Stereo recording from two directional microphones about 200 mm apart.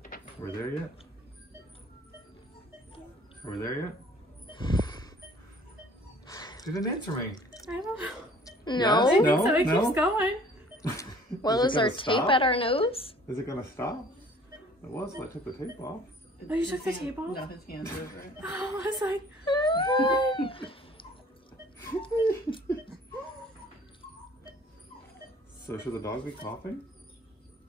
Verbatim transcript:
Are we there yet? Are we there yet? It didn't answer me. I don't know. No. Yes? No? So it no? keeps going. Well, is, is there tape at our nose? Is it going to stop? It was, so I took the tape off. Oh, you took the tape off? No, his hand's over it. Oh, I was like, what? So should the dog be coughing?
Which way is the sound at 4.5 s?
25° left (ahead or behind).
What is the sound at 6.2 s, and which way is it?
Gasp, 20° left (ahead or behind).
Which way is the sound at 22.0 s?
25° left (ahead or behind).